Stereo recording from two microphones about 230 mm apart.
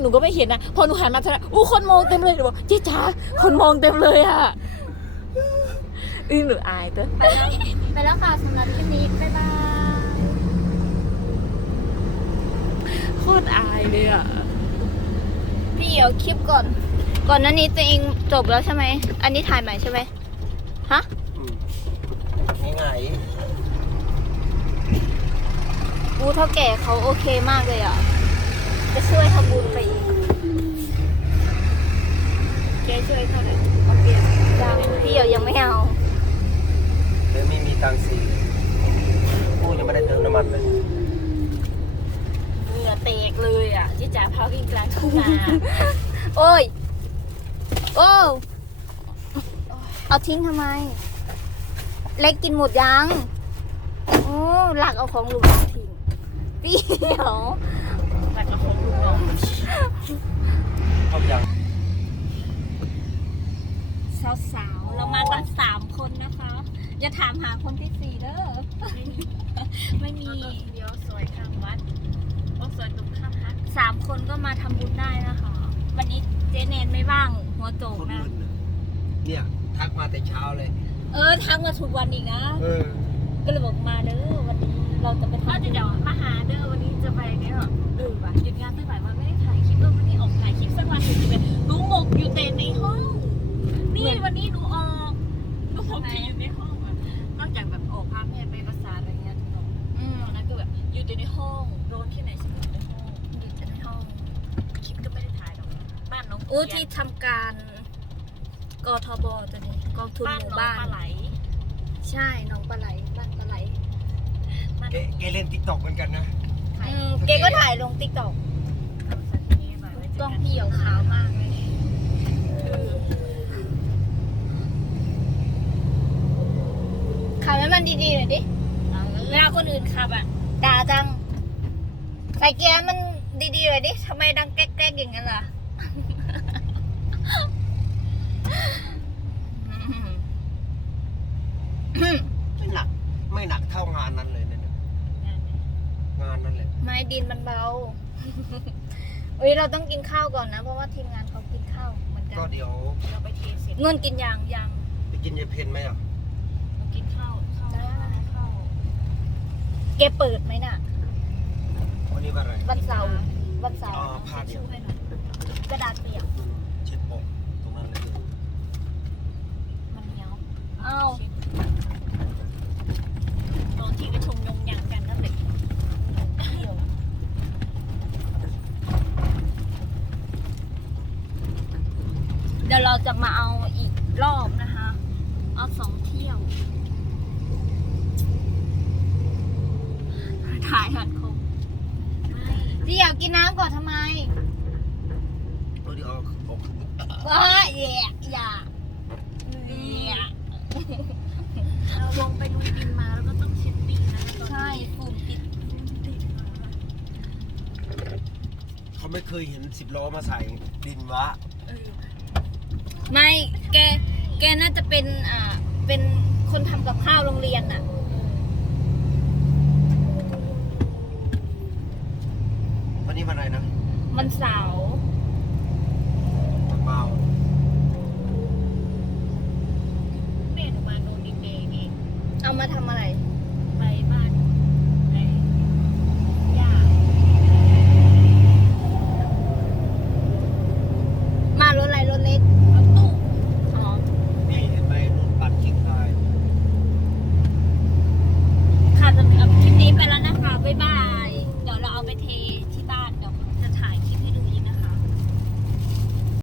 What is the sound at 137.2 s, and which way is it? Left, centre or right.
Gasp, right.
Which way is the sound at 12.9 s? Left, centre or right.
Left.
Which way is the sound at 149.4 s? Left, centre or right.
Right.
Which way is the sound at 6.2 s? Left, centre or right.
Centre.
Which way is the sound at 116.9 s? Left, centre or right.
Right.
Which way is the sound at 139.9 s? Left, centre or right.
Right.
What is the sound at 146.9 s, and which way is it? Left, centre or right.
Speech, right.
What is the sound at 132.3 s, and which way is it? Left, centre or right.
A woman's voice, right.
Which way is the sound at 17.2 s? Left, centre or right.
Centre.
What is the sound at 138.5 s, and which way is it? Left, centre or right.
Gasp, right.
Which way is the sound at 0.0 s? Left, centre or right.
Left.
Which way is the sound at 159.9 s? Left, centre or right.
Right.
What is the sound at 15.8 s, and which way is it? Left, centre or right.
Speech, right.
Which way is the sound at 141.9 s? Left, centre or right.
Right.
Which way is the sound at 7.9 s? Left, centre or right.
Right.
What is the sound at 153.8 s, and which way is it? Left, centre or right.
Speech, right.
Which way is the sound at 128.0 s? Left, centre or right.
Right.